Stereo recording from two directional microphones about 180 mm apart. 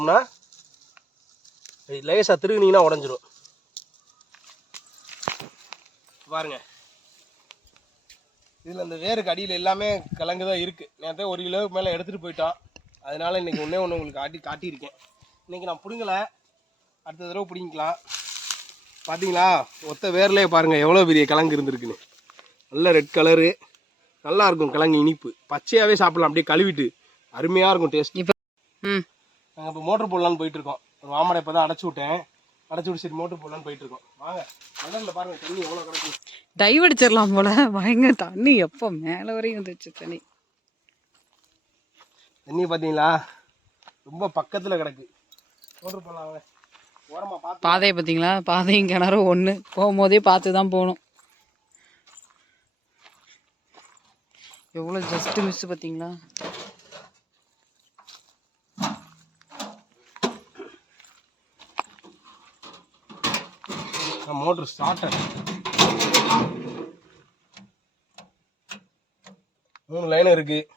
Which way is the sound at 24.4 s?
20° right (ahead or behind).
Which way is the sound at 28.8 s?
Centre (ahead or behind).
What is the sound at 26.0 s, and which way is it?
Speech, 15° left (ahead or behind).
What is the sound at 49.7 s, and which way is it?
Speech, 25° left (ahead or behind).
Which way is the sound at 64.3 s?
10° left (ahead or behind).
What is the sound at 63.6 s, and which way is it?
Dog, 5° right (ahead or behind).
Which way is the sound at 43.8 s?
10° right (ahead or behind).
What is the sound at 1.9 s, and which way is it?
Speech, 10° left (ahead or behind).